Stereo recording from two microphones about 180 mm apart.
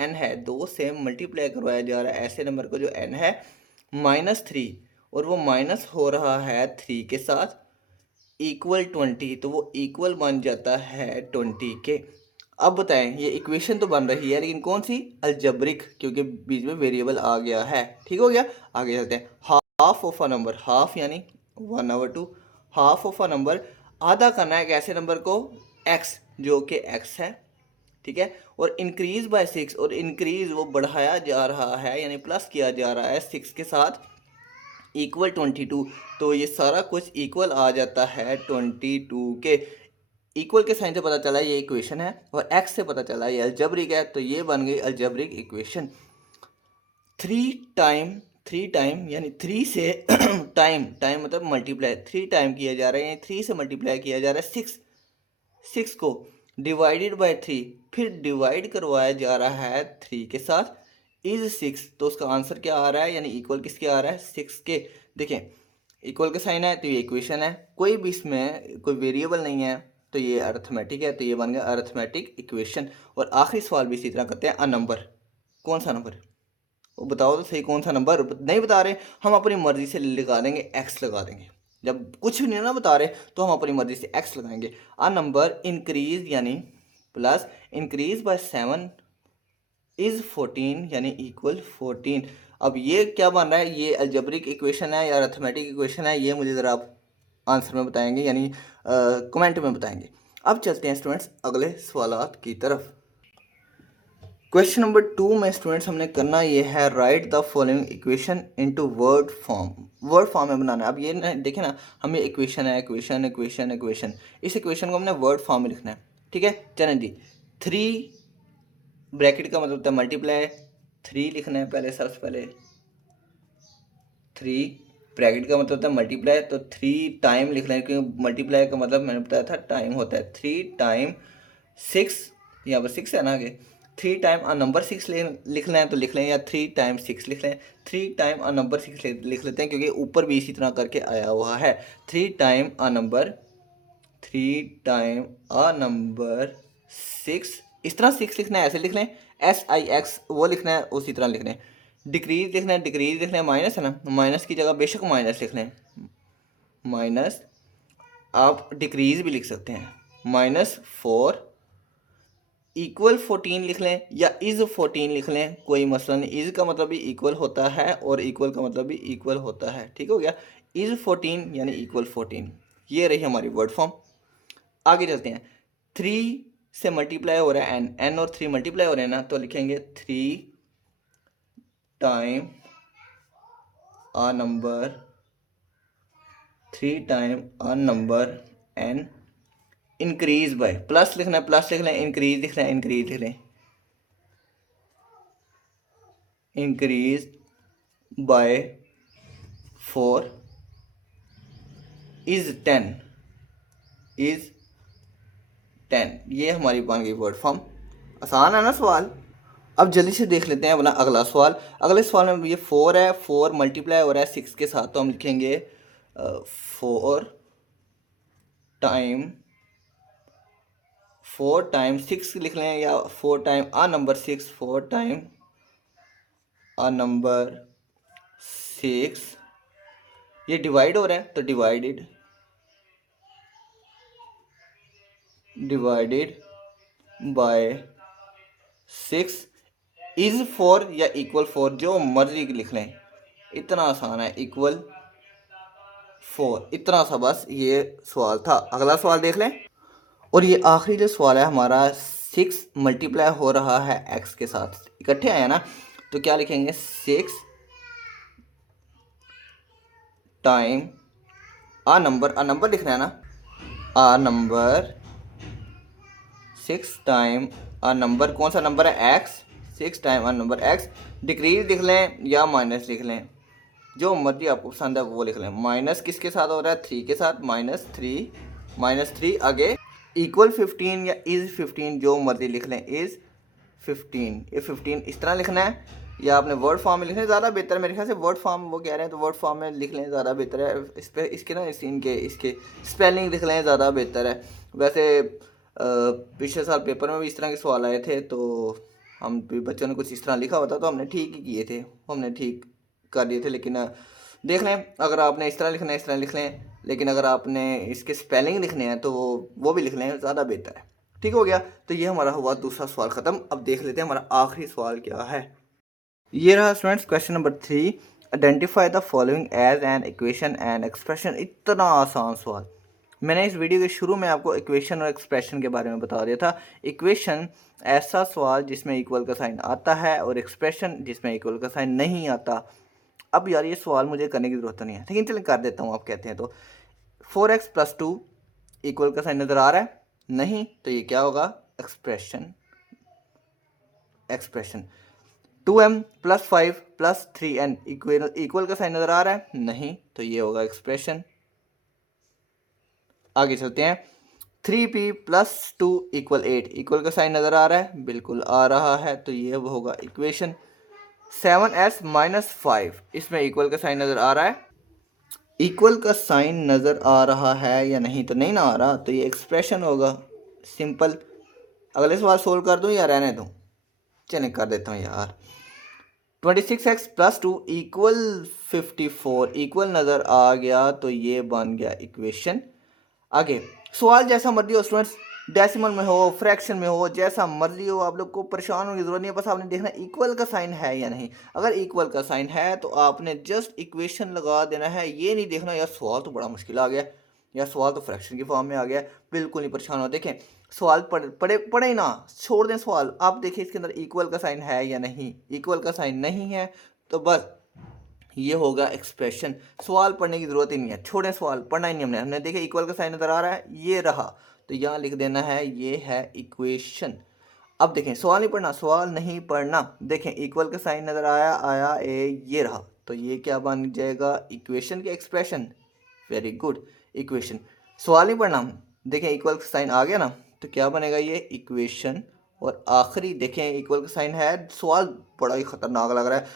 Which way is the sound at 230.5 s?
35° right (ahead or behind).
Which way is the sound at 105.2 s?
20° right (ahead or behind).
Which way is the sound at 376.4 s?
25° right (ahead or behind).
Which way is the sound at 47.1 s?
40° right (ahead or behind).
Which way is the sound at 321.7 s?
15° right (ahead or behind).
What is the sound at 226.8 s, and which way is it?
A man's voice, 40° right (ahead or behind).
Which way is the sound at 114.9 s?
35° right (ahead or behind).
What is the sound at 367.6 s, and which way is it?
Speech, 30° right (ahead or behind).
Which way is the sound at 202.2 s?
40° right (ahead or behind).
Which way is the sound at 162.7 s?
45° right (ahead or behind).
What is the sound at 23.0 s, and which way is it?
Speech, 45° right (ahead or behind).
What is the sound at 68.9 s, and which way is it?
A man's voice, 25° right (ahead or behind).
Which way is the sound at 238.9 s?
30° right (ahead or behind).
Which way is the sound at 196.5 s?
45° right (ahead or behind).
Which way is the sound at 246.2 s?
40° right (ahead or behind).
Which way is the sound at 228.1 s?
35° right (ahead or behind).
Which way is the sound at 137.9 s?
45° right (ahead or behind).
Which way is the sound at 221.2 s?
40° right (ahead or behind).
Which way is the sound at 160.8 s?
45° right (ahead or behind).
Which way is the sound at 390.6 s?
20° right (ahead or behind).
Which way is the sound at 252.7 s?
25° right (ahead or behind).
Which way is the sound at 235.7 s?
35° right (ahead or behind).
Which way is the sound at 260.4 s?
30° right (ahead or behind).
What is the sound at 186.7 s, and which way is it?
Speech, 45° right (ahead or behind).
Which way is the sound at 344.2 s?
25° right (ahead or behind).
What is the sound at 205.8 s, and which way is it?
Speech, 45° right (ahead or behind).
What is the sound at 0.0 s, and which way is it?
A man's voice, 45° right (ahead or behind).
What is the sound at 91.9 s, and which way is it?
Speech, 35° right (ahead or behind).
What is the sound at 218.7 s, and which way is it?
A man's voice, 40° right (ahead or behind).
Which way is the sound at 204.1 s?
45° right (ahead or behind).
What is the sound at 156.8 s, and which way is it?
Speech, 50° right (ahead or behind).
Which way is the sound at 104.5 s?
Centre (ahead or behind).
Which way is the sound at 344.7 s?
20° right (ahead or behind).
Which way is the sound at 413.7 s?
15° right (ahead or behind).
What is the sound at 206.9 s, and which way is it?
A man's voice, 35° right (ahead or behind).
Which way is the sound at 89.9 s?
35° right (ahead or behind).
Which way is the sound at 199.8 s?
45° right (ahead or behind).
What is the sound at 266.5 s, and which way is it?
Speech, 30° right (ahead or behind).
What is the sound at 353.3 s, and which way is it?
Speech, 30° right (ahead or behind).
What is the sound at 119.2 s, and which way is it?
A man's voice, 45° right (ahead or behind).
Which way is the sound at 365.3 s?
30° right (ahead or behind).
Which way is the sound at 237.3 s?
35° right (ahead or behind).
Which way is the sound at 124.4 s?
50° right (ahead or behind).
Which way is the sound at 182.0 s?
45° right (ahead or behind).